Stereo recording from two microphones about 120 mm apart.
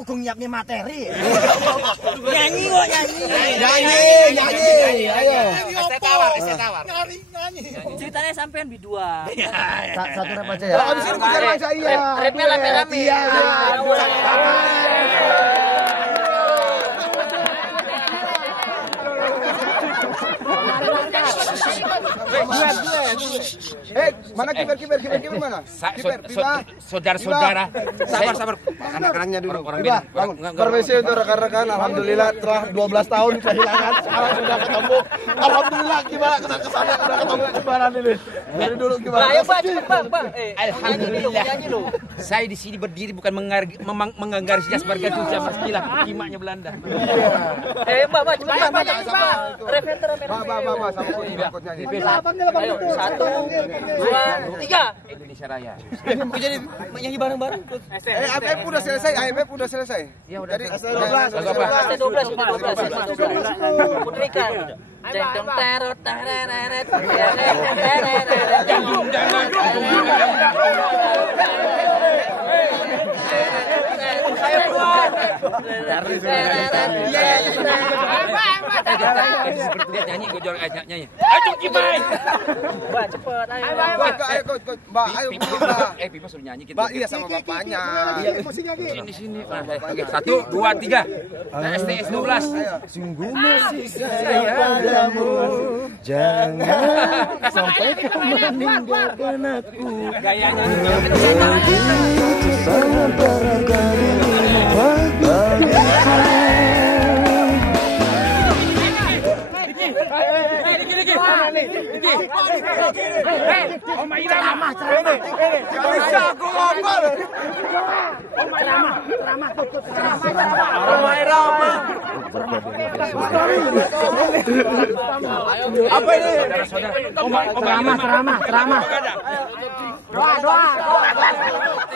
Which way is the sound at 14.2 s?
25° right (ahead or behind).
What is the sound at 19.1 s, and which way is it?
Chatter, 20° left (ahead or behind).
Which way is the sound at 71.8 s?
15° left (ahead or behind).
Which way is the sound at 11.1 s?
25° left (ahead or behind).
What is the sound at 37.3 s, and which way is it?
A man's voice, 20° left (ahead or behind).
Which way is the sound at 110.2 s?
20° left (ahead or behind).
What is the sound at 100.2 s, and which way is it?
Speech, 40° left (ahead or behind).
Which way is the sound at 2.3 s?
90° left.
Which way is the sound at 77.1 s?
15° right (ahead or behind).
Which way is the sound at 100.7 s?
25° left (ahead or behind).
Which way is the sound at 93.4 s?
20° left (ahead or behind).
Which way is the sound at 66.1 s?
15° left (ahead or behind).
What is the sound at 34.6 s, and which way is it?
Speech, 40° left (ahead or behind).